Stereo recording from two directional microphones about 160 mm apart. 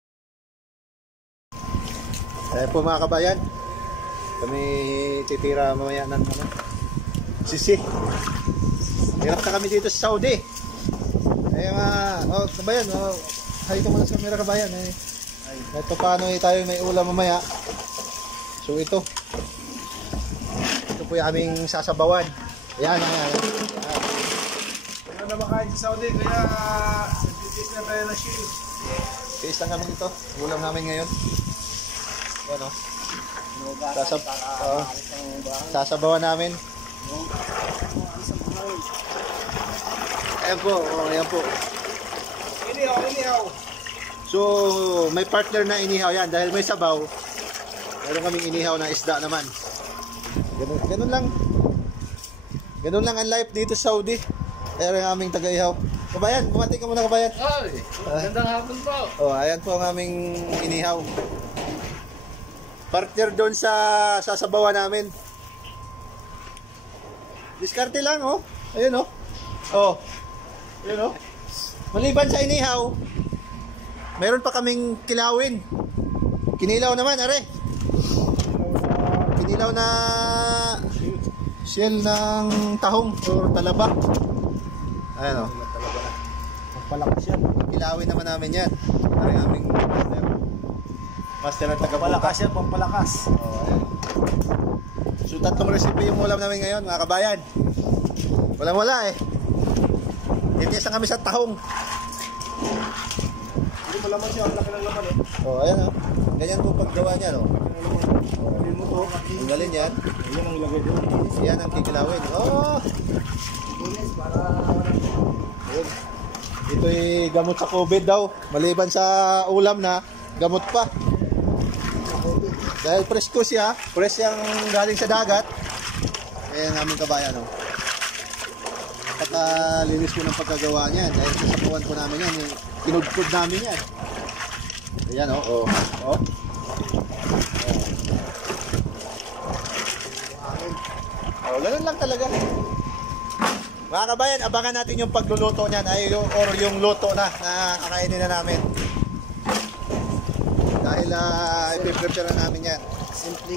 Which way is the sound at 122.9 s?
30° right (ahead or behind).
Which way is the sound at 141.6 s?
10° right (ahead or behind).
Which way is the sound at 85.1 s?
15° right (ahead or behind).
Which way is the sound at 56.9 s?
Centre (ahead or behind).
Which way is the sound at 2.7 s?
15° right (ahead or behind).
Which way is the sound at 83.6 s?
15° right (ahead or behind).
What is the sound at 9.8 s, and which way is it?
A man's voice, 5° right (ahead or behind).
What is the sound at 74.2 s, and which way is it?
Speech, 10° right (ahead or behind).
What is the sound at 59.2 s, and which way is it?
Speech, 10° right (ahead or behind).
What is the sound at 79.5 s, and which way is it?
Speech, 20° right (ahead or behind).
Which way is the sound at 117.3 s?
30° right (ahead or behind).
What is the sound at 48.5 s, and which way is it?
Speech, 10° right (ahead or behind).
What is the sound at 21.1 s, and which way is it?
Speech, 20° right (ahead or behind).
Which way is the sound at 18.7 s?
25° right (ahead or behind).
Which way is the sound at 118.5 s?
20° right (ahead or behind).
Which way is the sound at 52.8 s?
25° right (ahead or behind).